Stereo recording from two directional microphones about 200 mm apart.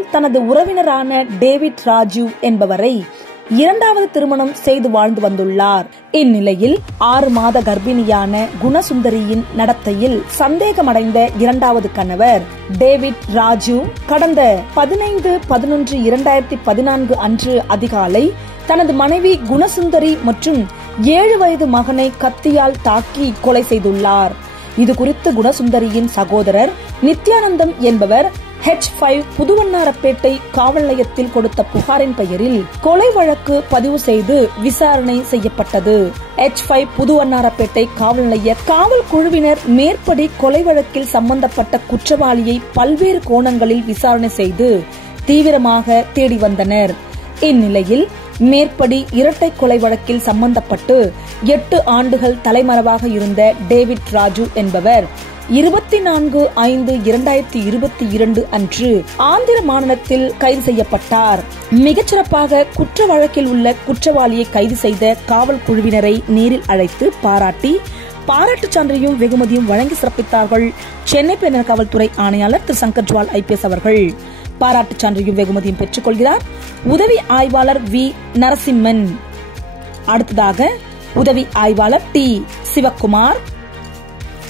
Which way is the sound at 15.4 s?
20° right (ahead or behind).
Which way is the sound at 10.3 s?
40° right (ahead or behind).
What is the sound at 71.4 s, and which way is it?
Speech, 35° right (ahead or behind).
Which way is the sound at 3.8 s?
40° right (ahead or behind).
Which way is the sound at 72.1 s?
50° right (ahead or behind).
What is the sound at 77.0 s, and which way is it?
Speech, 50° right (ahead or behind).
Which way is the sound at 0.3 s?
15° right (ahead or behind).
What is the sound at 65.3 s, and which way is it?
Speech, 50° right (ahead or behind).